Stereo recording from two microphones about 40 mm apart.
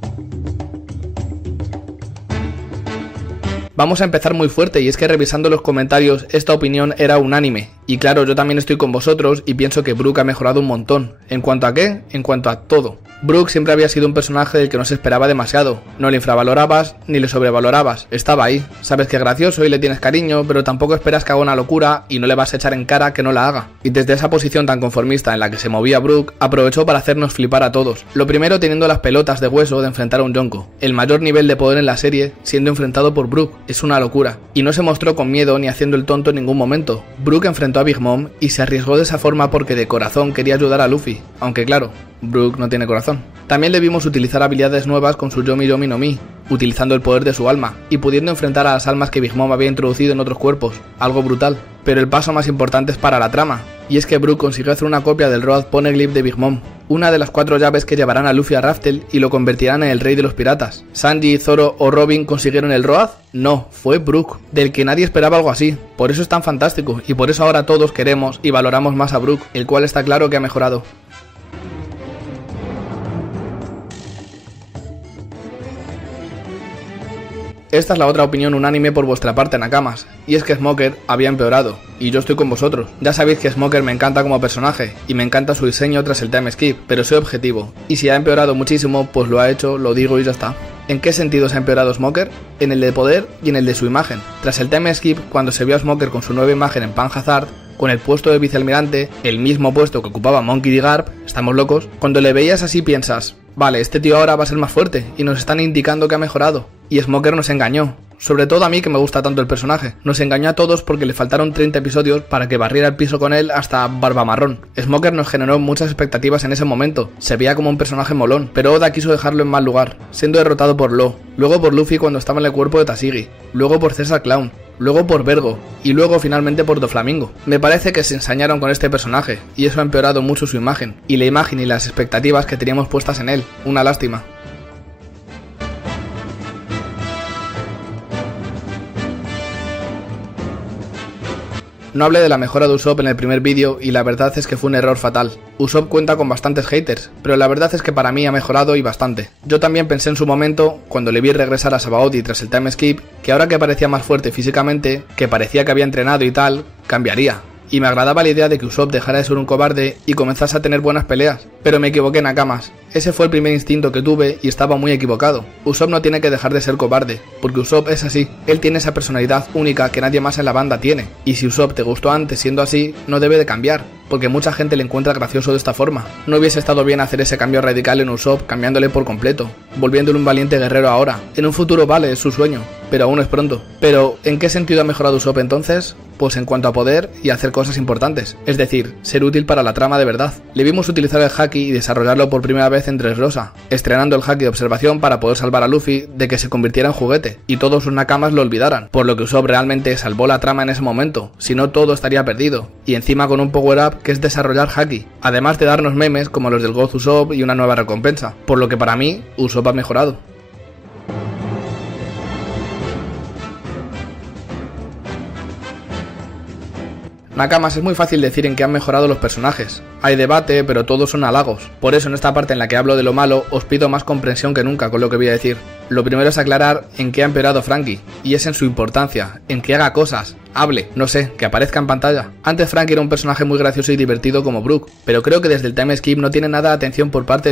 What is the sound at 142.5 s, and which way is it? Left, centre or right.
Speech, left.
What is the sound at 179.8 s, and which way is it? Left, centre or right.
A man's voice, centre.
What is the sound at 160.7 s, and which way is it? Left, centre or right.
Speech, left.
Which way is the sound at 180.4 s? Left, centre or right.
Left.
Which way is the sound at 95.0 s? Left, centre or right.
Left.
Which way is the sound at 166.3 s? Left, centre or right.
Left.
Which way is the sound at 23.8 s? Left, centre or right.
Left.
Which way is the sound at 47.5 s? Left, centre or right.
Left.